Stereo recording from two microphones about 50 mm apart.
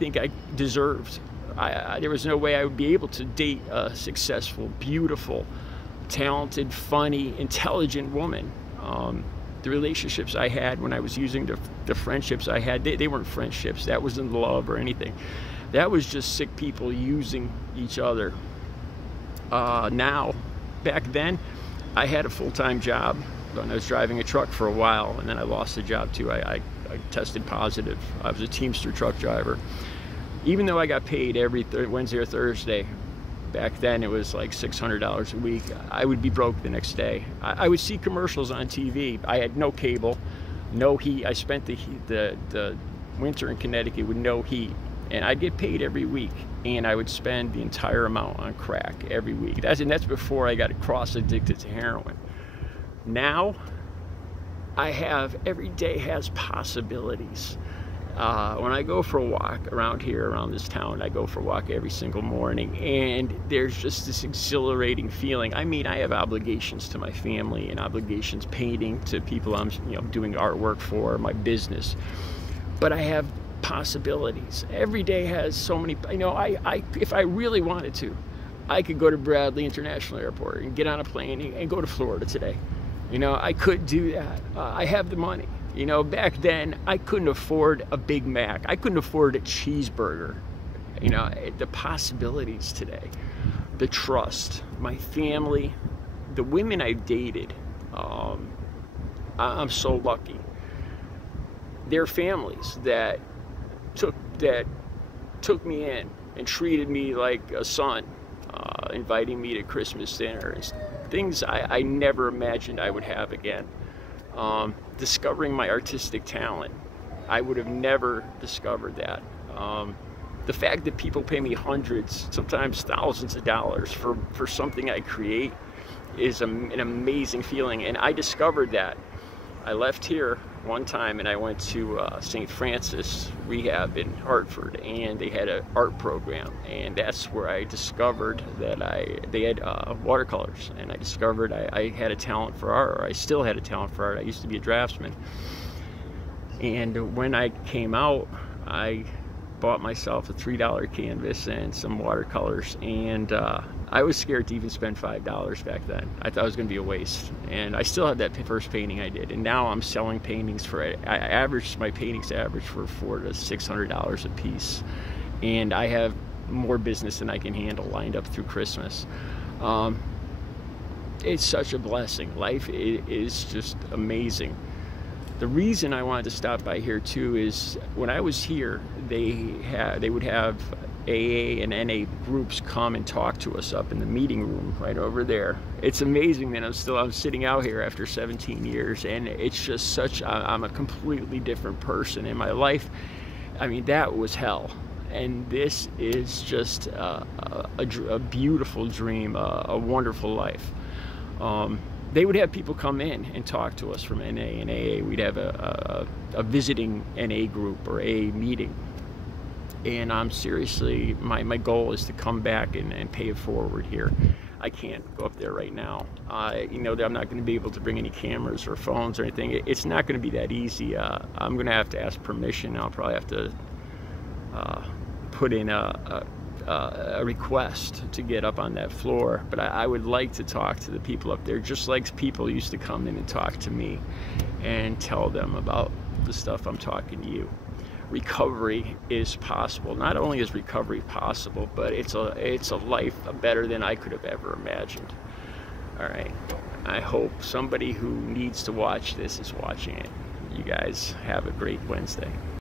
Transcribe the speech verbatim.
think I deserved. I, I, there was no way I would be able to date a successful, beautiful, talented, funny, intelligent woman. Um, the relationships I had when I was using the, the friendships I had, they, they weren't friendships. That wasn't love or anything. That was just sick people using each other. Uh, now, back then, I had a full-time job. I was driving a truck for a while, and then I lost the job too. I, I, I tested positive. I was a Teamster truck driver. Even though I got paid every th Wednesday or Thursday, back then it was like six hundred dollars a week, I would be broke the next day. I, I would see commercials on T V. I had no cable, no heat. I spent the, the, the winter in Connecticut with no heat, and I'd get paid every week, and I would spend the entire amount on crack every week. That's, and that's before I got cross-addicted to heroin. Now, I have, every day has possibilities. Uh, when I go for a walk around here, around this town, I go for a walk every single morning, and there's just this exhilarating feeling. I mean, I have obligations to my family and obligations painting to people I'm, you know, doing artwork for, my business, but I have possibilities. Every day has so many, you know, I, I, if I really wanted to, I could go to Bradley International Airport and get on a plane and, and go to Florida today. You know, I could do that. Uh, I have the money. You know, back then, I couldn't afford a Big Mac. I couldn't afford a cheeseburger. You know, the possibilities today, the trust, my family, the women I've dated, um, I'm so lucky. They're families that took, that took me in and treated me like a son, uh, inviting me to Christmas dinner, and things I, I never imagined I would have again. Um, discovering my artistic talent, I would have never discovered that. Um, the fact that people pay me hundreds, sometimes thousands of dollars for, for something I create is a, an amazing feeling, and I discovered that. I left here one time and I went to uh, Saint Francis Rehab in Hartford, and they had an art program, and that's where I discovered that I they had uh, watercolors, and I discovered I, I had a talent for art, or I still had a talent for art. I used to be a draftsman, and when I came out, I bought myself a three dollar canvas and some watercolors, and uh, I was scared to even spend five dollars back then. I thought it was going to be a waste, and I still have that first painting I did, and now I'm selling paintings for, I averaged, my paintings average for four to six hundred dollars a piece, and I have more business than I can handle lined up through Christmas. Um, it's such a blessing. Life is just amazing. The reason I wanted to stop by here too is when I was here, they had they would have A A and N A groups come and talk to us up in the meeting room right over there. It's amazing that I'm still I'm sitting out here after seventeen years, and it's just such I'm a completely different person in my life. I mean, that was hell, and this is just a, a, a beautiful dream, a, a wonderful life. Um, They would have people come in and talk to us from N A and A A. We'd have a, a, a visiting N A group or A A meeting. And I'm seriously, my, my goal is to come back and, and pay it forward here. I can't go up there right now. Uh, you know, I'm not going to be able to bring any cameras or phones or anything. It, it's not going to be that easy. Uh, I'm going to have to ask permission. I'll probably have to uh, put in a, a Uh, a request to get up on that floor, but I, I would like to talk to the people up there just like people used to come in and talk to me and tell them about the stuff I'm talking to you. Recovery is possible. Not only is recovery possible, but it's a it's a life better than I could have ever imagined. All right, I hope somebody who needs to watch this is watching it. You guys have a great Wednesday.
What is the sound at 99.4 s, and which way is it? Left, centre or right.
Speech, centre.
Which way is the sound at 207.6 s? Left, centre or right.
Right.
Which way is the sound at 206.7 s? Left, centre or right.
Centre.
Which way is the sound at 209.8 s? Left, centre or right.
Centre.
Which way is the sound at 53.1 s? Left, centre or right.
Centre.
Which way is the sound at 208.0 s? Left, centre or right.
Centre.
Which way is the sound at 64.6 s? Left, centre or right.
Centre.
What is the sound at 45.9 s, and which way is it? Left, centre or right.
Speech, centre.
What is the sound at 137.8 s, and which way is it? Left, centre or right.
Speech, centre.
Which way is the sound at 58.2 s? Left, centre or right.
Centre.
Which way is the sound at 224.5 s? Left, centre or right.
Centre.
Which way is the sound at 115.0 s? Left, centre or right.
Centre.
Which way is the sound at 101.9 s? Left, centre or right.
Centre.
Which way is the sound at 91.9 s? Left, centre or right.
Centre.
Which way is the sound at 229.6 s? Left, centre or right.
Centre.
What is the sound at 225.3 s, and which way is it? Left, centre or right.
Speech, centre.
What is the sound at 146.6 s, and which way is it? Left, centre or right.
Speech, centre.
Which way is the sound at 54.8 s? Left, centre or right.
Centre.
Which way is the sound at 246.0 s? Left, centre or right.
Centre.